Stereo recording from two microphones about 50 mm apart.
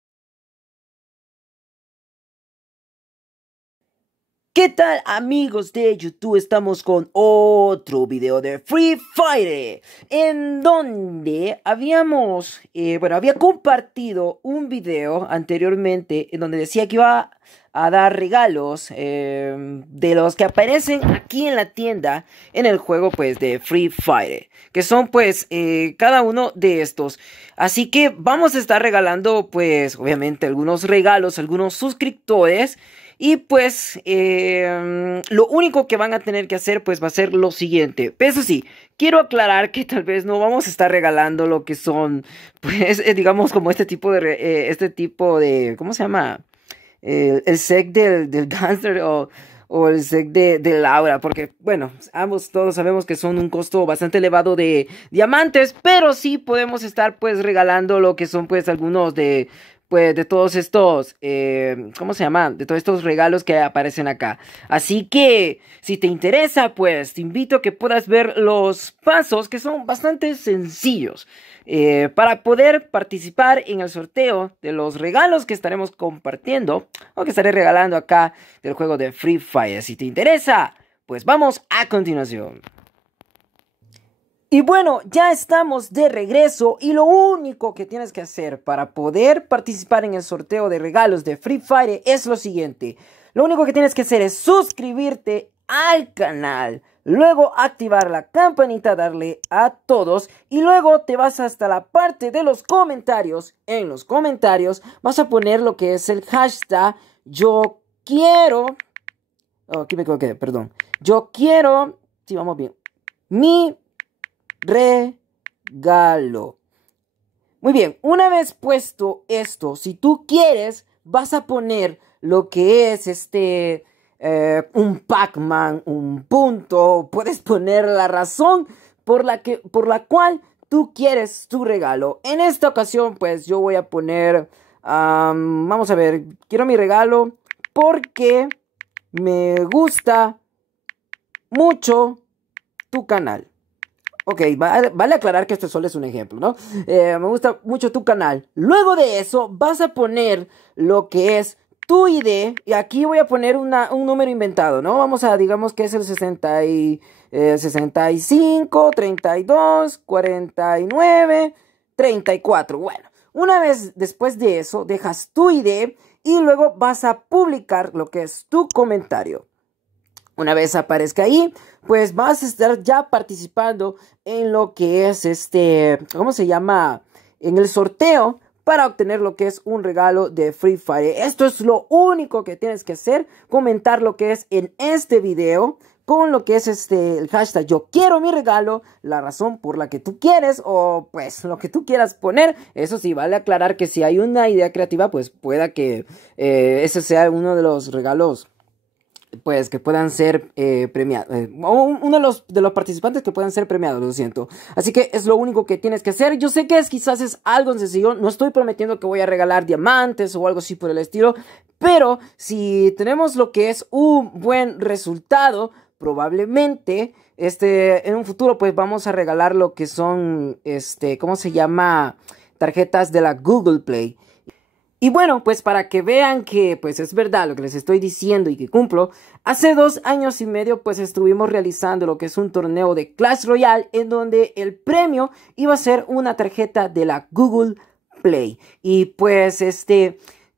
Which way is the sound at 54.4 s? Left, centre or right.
Left.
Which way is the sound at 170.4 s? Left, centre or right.
Right.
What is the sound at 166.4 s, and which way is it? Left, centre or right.
Speech, right.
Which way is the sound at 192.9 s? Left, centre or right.
Left.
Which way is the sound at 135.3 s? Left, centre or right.
Centre.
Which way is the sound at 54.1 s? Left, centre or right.
Centre.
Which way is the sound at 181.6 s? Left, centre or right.
Right.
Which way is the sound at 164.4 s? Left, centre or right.
Right.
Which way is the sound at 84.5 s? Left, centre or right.
Centre.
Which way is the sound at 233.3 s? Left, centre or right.
Centre.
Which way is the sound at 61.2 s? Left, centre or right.
Centre.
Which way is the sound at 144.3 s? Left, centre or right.
Right.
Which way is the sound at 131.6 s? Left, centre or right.
Right.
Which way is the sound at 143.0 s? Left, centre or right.
Right.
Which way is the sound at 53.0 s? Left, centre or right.
Centre.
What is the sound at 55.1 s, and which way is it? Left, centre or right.
Speech, centre.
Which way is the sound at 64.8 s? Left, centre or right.
Right.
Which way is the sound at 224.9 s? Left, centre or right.
Right.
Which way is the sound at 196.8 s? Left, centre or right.
Centre.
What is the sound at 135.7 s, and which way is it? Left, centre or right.
Speech, right.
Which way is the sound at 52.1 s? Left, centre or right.
Right.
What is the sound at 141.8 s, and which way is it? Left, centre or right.
Speech, right.